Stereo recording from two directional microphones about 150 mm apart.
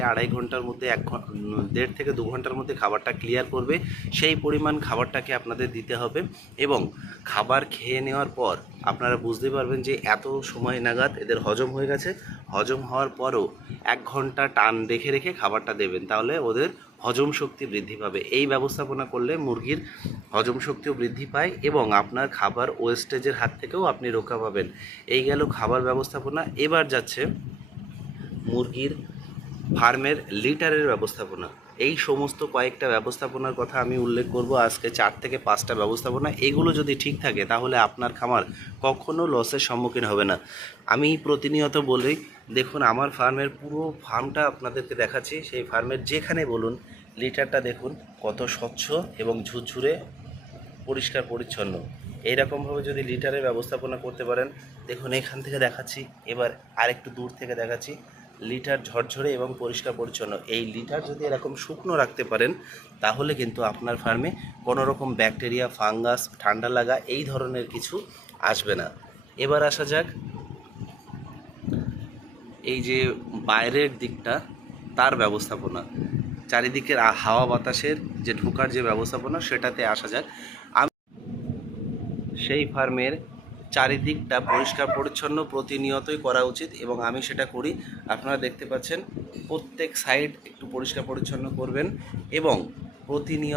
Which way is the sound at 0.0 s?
5° left (ahead or behind).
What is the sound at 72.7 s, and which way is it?
Speech, centre (ahead or behind).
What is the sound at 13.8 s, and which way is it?
Speech, 5° left (ahead or behind).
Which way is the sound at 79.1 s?
15° right (ahead or behind).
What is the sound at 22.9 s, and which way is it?
Speech, 10° left (ahead or behind).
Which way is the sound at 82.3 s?
10° left (ahead or behind).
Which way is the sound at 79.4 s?
5° left (ahead or behind).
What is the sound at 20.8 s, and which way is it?
Speech, 15° left (ahead or behind).